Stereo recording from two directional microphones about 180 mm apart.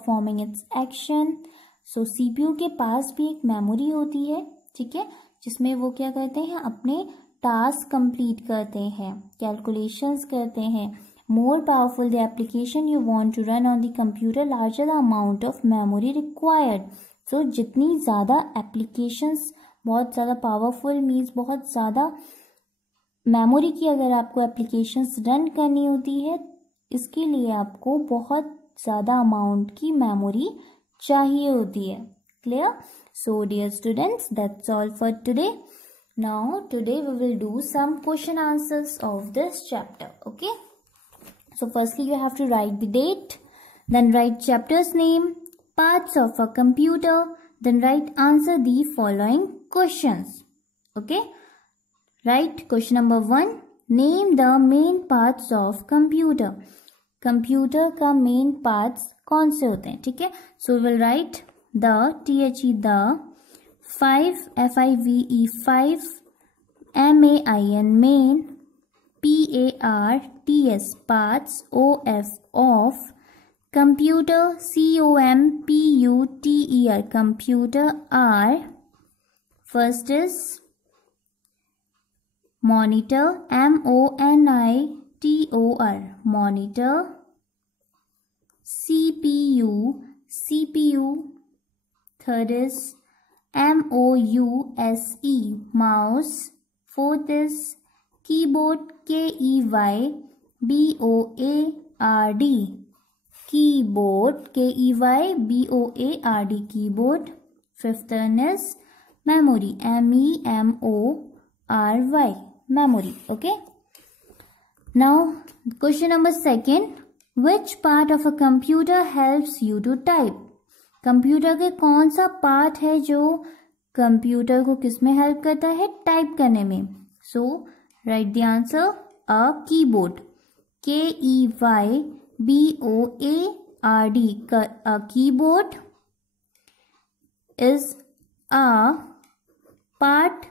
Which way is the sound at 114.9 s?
40° left (ahead or behind).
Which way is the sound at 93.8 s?
55° left (ahead or behind).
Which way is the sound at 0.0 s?
35° left (ahead or behind).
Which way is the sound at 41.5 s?
35° left (ahead or behind).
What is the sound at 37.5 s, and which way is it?
Speech, 45° left (ahead or behind).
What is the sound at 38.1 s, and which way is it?
A woman's voice, 85° left.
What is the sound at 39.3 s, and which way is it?
A woman's voice, 35° left (ahead or behind).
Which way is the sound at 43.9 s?
45° left (ahead or behind).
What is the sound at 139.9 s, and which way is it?
Speech, 50° left (ahead or behind).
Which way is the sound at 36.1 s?
30° left (ahead or behind).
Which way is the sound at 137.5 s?
55° left (ahead or behind).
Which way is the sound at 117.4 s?
50° left (ahead or behind).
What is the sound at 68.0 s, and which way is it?
A woman's voice, 55° left (ahead or behind).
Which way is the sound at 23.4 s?
30° left (ahead or behind).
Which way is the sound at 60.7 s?
65° left (ahead or behind).